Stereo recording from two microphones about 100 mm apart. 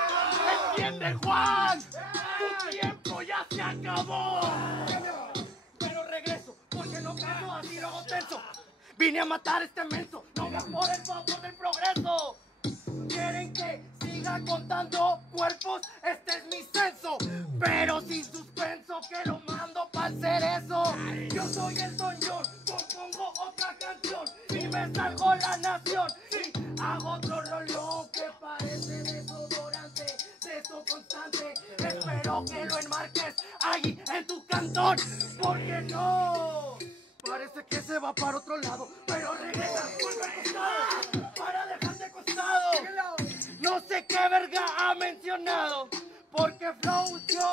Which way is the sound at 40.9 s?
15° left (ahead or behind).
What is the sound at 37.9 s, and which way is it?
Music, 5° right (ahead or behind).